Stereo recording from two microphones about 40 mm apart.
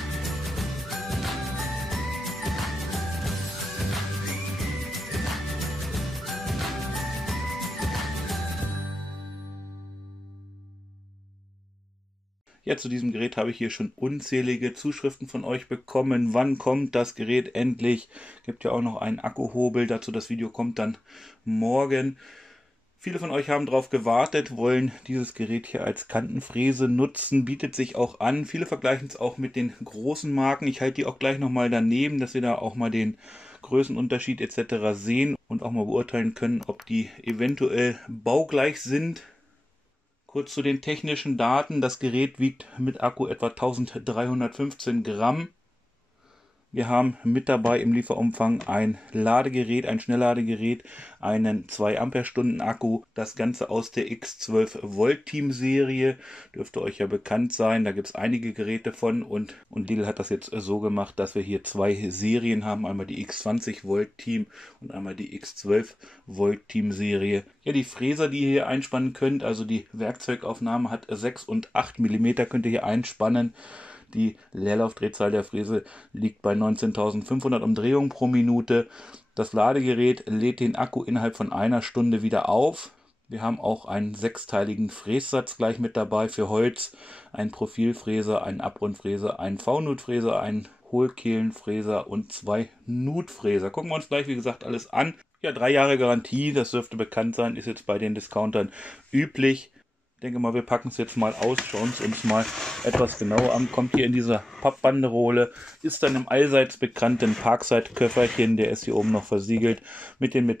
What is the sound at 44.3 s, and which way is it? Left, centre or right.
Speech, centre.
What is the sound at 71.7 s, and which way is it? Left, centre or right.
Speech, right.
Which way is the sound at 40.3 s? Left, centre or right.
Centre.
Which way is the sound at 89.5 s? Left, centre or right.
Right.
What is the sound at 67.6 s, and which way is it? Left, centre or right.
Speech, centre.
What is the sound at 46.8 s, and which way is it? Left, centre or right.
Speech, right.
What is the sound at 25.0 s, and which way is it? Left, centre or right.
Speech, right.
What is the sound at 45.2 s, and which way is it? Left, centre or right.
Speech, centre.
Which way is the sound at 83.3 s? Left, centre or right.
Centre.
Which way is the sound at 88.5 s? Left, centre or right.
Centre.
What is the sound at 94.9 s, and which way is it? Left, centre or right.
Speech, centre.